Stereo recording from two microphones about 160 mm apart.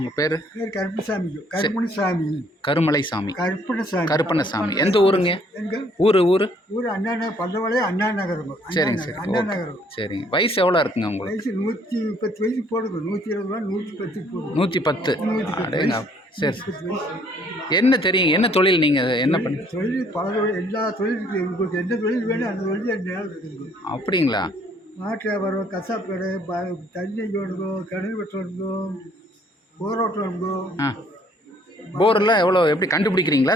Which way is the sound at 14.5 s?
35° left (ahead or behind).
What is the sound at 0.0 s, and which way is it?
Speech, 25° left (ahead or behind).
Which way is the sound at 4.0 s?
30° left (ahead or behind).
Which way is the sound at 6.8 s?
20° left (ahead or behind).